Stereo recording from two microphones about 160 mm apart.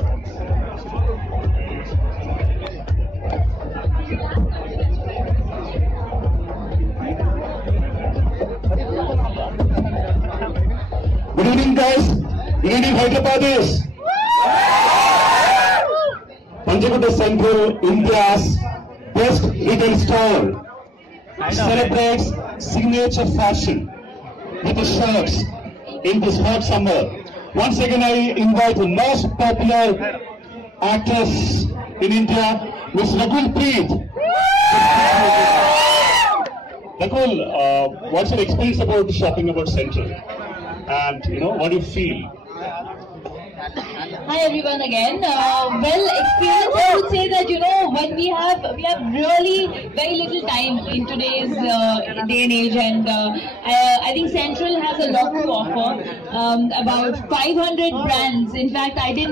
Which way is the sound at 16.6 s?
Centre (ahead or behind).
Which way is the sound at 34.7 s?
Centre (ahead or behind).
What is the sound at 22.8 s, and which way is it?
A man's voice, centre (ahead or behind).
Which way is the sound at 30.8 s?
40° left (ahead or behind).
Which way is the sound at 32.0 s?
20° left (ahead or behind).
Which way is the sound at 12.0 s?
Centre (ahead or behind).